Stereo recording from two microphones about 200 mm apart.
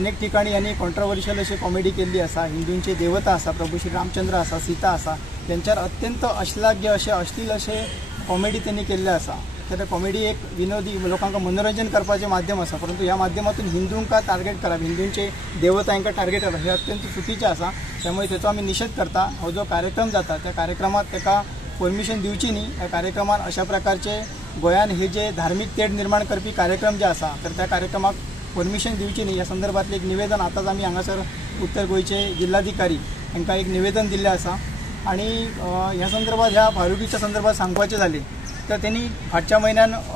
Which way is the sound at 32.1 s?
20° left (ahead or behind).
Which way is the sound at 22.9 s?
20° left (ahead or behind).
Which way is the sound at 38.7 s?
5° left (ahead or behind).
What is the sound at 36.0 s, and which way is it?
A man's voice, 15° left (ahead or behind).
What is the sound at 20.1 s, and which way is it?
Speech, 20° left (ahead or behind).